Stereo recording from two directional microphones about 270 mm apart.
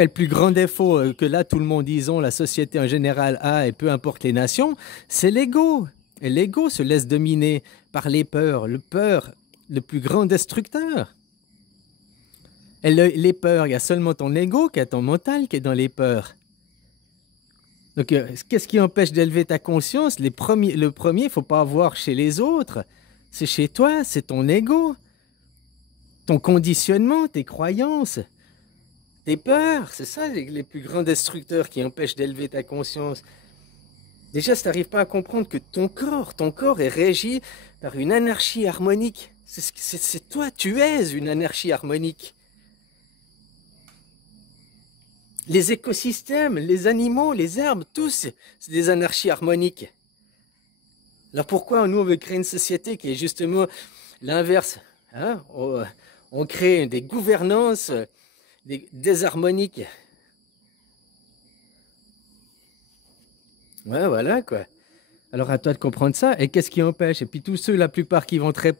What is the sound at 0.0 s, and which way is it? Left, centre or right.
Speech, left.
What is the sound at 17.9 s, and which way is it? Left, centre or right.
Speech, left.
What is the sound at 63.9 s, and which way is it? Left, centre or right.
Speech, left.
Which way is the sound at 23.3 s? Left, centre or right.
Left.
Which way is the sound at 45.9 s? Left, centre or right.
Left.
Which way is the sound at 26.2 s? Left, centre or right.
Left.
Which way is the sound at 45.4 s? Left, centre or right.
Left.